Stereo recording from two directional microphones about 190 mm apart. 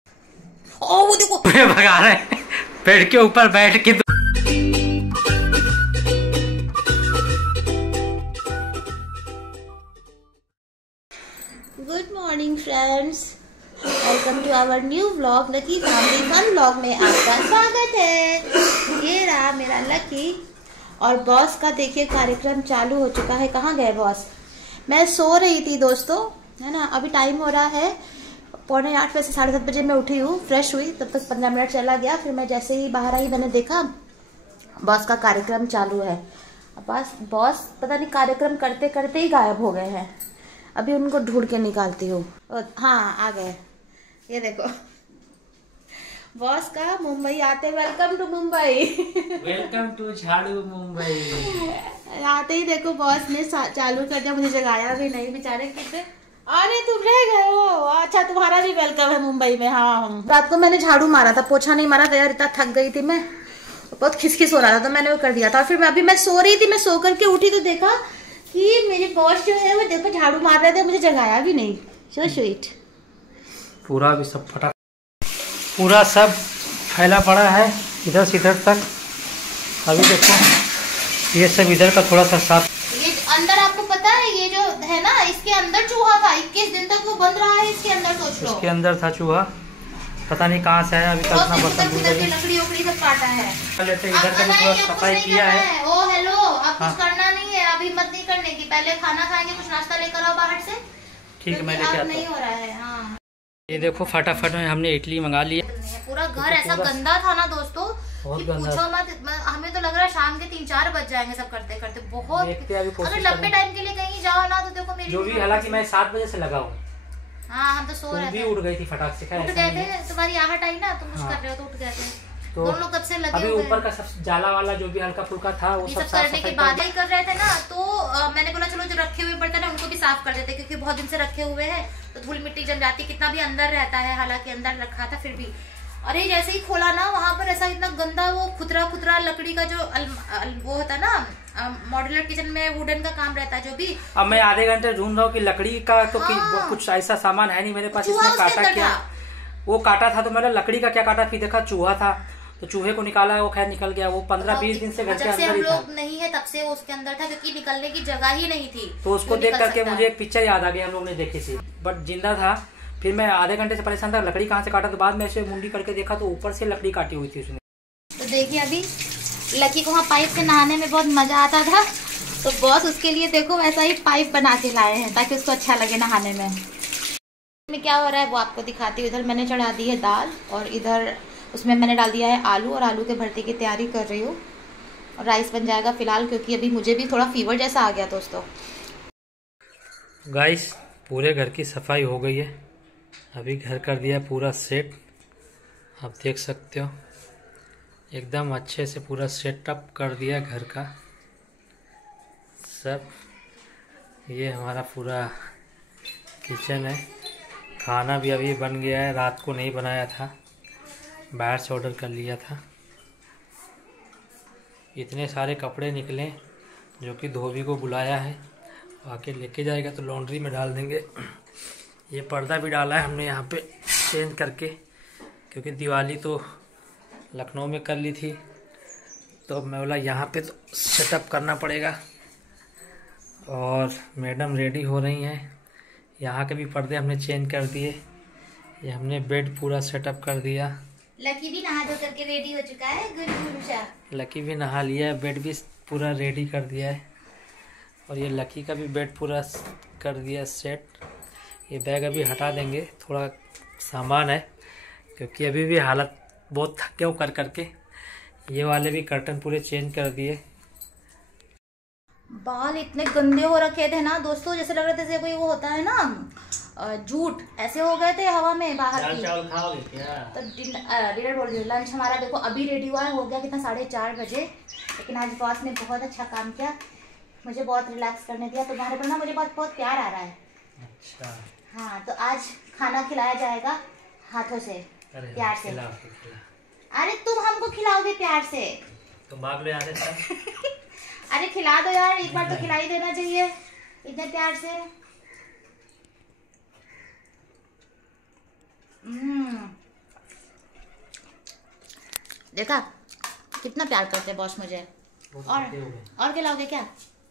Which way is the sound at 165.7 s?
15° left (ahead or behind).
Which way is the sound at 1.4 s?
Centre (ahead or behind).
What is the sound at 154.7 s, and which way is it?
A woman's voice, 15° right (ahead or behind).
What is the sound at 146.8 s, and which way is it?
Speech, 15° left (ahead or behind).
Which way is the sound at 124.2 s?
20° left (ahead or behind).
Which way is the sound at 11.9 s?
30° right (ahead or behind).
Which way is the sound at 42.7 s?
30° right (ahead or behind).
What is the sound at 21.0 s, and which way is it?
A woman's voice, 35° right (ahead or behind).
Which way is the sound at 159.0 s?
15° left (ahead or behind).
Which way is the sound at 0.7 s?
10° left (ahead or behind).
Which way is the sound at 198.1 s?
Centre (ahead or behind).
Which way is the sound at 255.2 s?
20° right (ahead or behind).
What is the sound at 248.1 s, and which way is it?
Speech, centre (ahead or behind).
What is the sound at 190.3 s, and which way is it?
Speech, 10° right (ahead or behind).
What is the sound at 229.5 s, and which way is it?
Speech, 10° right (ahead or behind).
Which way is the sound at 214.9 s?
Centre (ahead or behind).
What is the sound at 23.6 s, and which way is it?
A woman's voice, 30° right (ahead or behind).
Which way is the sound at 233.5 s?
10° right (ahead or behind).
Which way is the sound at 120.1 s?
20° right (ahead or behind).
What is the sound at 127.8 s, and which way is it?
A child's voice, 5° left (ahead or behind).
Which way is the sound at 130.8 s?
15° right (ahead or behind).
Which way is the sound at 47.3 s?
30° right (ahead or behind).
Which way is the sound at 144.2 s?
15° left (ahead or behind).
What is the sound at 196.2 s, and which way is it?
Speech, centre (ahead or behind).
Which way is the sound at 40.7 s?
10° right (ahead or behind).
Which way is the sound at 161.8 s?
15° left (ahead or behind).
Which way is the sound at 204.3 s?
10° right (ahead or behind).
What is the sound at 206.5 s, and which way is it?
Speech, 10° right (ahead or behind).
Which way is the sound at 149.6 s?
15° left (ahead or behind).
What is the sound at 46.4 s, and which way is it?
A woman's voice, 40° right (ahead or behind).